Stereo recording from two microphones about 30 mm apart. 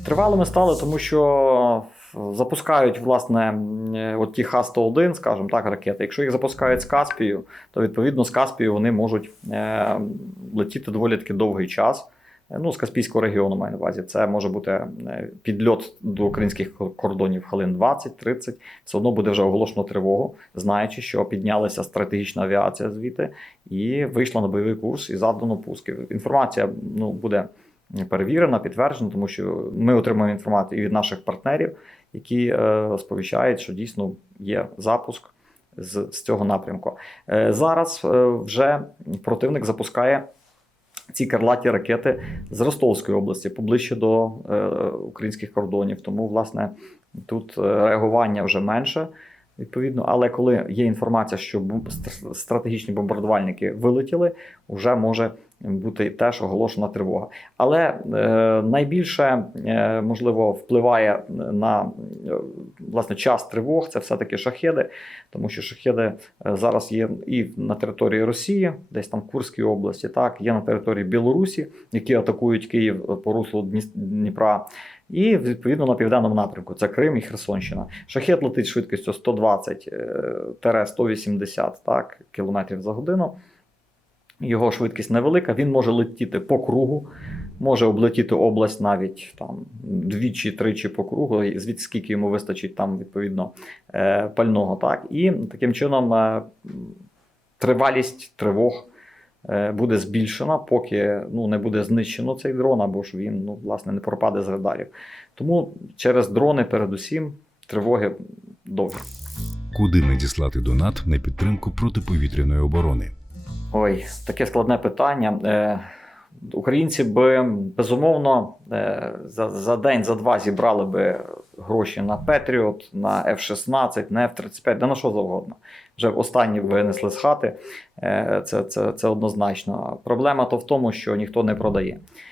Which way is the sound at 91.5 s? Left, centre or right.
Centre.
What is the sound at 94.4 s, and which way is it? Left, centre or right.
Speech, centre.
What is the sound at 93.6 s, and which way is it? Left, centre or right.
Speech, centre.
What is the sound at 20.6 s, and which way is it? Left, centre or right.
Speech, right.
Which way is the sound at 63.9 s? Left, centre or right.
Centre.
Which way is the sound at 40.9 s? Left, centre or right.
Right.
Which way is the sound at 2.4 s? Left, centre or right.
Centre.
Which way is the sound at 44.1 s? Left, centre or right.
Centre.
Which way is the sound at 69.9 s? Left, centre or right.
Centre.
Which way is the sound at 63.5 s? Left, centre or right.
Centre.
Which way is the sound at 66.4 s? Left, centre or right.
Centre.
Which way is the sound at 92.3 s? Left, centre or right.
Right.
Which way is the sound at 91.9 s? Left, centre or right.
Centre.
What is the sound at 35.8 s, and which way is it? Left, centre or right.
Speech, centre.